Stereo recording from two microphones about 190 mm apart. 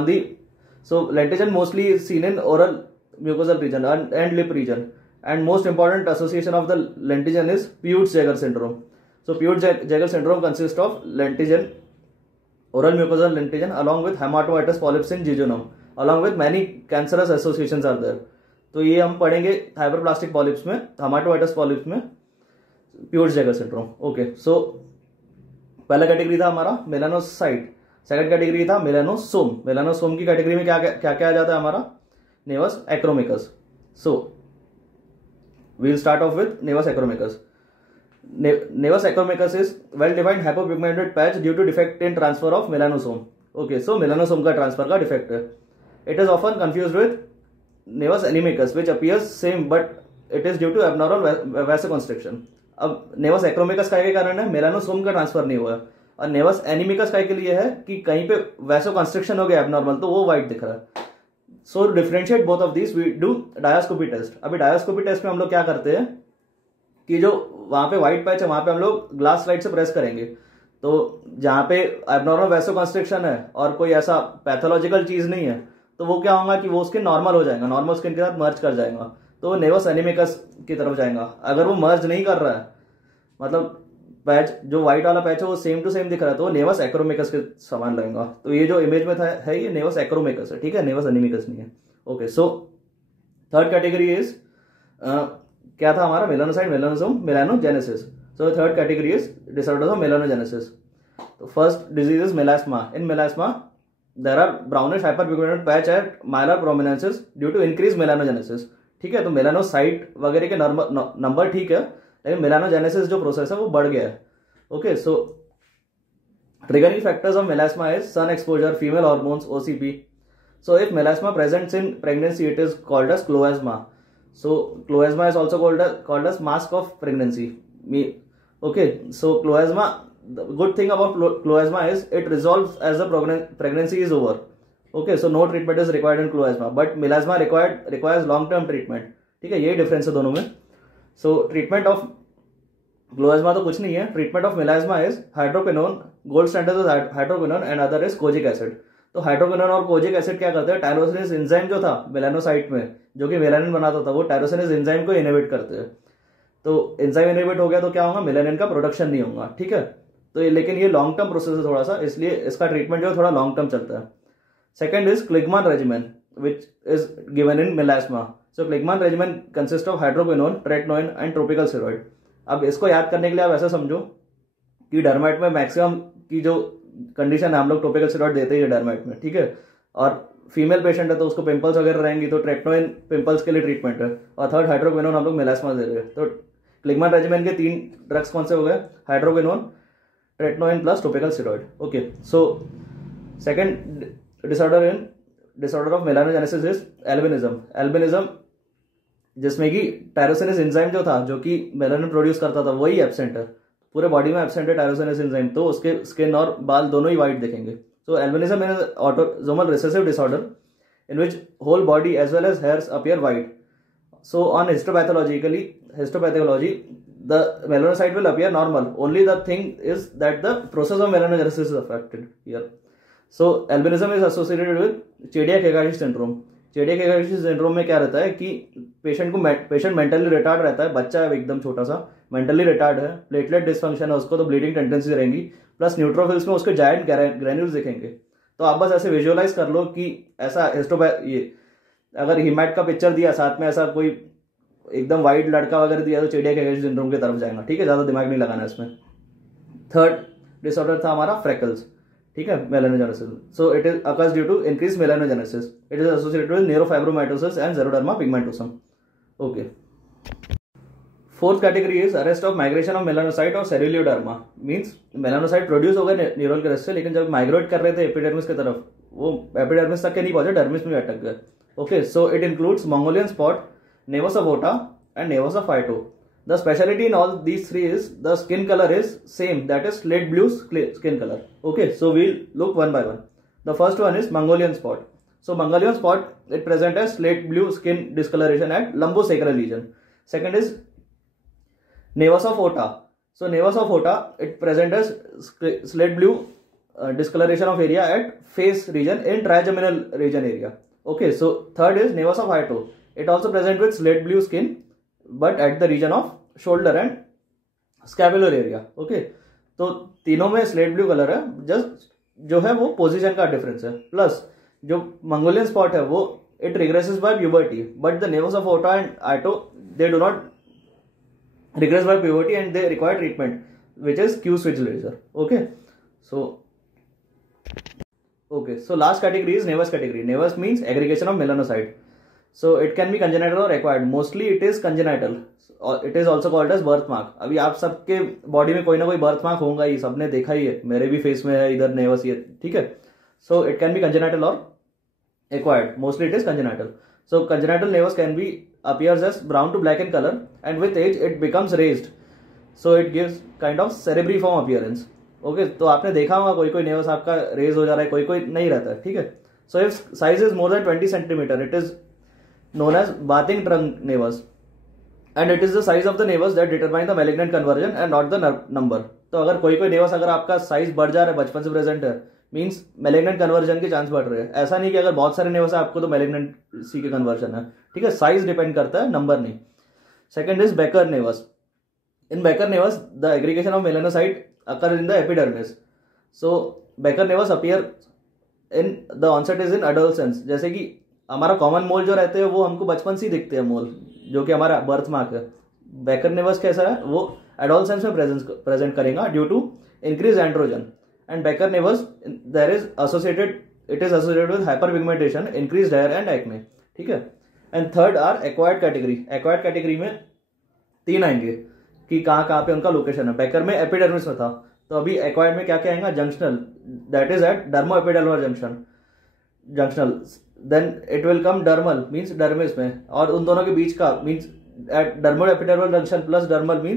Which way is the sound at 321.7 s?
15° right (ahead or behind).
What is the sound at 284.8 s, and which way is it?
Speech, 10° right (ahead or behind).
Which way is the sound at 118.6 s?
20° right (ahead or behind).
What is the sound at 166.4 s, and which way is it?
Speech, 15° right (ahead or behind).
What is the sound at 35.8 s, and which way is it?
Speech, 20° right (ahead or behind).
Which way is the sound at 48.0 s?
15° right (ahead or behind).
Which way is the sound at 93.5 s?
20° right (ahead or behind).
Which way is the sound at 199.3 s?
20° right (ahead or behind).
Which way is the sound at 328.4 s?
20° right (ahead or behind).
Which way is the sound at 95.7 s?
15° right (ahead or behind).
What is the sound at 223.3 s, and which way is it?
Speech, 20° right (ahead or behind).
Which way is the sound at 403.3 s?
20° right (ahead or behind).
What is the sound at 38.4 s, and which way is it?
Speech, 15° right (ahead or behind).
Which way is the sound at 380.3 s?
20° right (ahead or behind).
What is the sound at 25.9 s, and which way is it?
Speech, 20° right (ahead or behind).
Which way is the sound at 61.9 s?
15° right (ahead or behind).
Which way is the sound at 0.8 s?
15° right (ahead or behind).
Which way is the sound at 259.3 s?
20° right (ahead or behind).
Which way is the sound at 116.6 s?
15° right (ahead or behind).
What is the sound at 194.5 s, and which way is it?
Speech, 15° right (ahead or behind).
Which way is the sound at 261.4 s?
20° right (ahead or behind).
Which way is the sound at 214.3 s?
15° right (ahead or behind).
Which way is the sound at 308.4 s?
20° right (ahead or behind).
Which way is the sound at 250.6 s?
15° right (ahead or behind).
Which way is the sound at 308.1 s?
20° right (ahead or behind).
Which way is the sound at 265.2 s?
20° right (ahead or behind).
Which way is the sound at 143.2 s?
15° right (ahead or behind).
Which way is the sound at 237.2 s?
20° right (ahead or behind).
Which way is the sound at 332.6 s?
20° right (ahead or behind).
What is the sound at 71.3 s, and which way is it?
A man's voice, 20° right (ahead or behind).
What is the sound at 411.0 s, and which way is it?
Speech, 20° right (ahead or behind).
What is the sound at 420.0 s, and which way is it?
Speech, 20° right (ahead or behind).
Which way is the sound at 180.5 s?
20° right (ahead or behind).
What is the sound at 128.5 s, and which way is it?
Speech, 20° right (ahead or behind).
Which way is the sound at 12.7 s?
15° right (ahead or behind).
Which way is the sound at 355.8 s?
20° right (ahead or behind).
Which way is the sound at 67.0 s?
15° right (ahead or behind).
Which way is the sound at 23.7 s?
20° right (ahead or behind).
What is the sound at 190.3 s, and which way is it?
Speech, 20° right (ahead or behind).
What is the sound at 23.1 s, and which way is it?
A man's voice, 15° right (ahead or behind).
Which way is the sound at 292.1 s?
20° right (ahead or behind).